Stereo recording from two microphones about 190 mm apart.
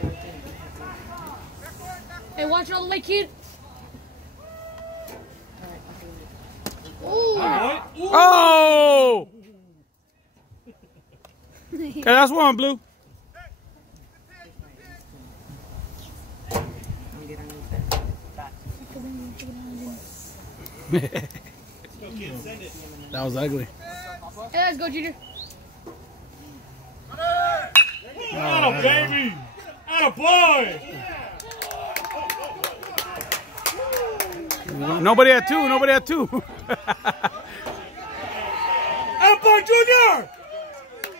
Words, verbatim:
Hey, watch it all the way, kid. Right, oh! Okay, that's one, Blue. That was ugly. Hey, let's go, Junior. Oh, baby! Atta boy! Nobody had two. Nobody had two. Atta boy, Junior!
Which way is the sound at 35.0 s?
Centre (ahead or behind).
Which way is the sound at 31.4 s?
60° left (ahead or behind).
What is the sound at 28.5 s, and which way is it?
Speech, 40° left (ahead or behind).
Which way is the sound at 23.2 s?
Centre (ahead or behind).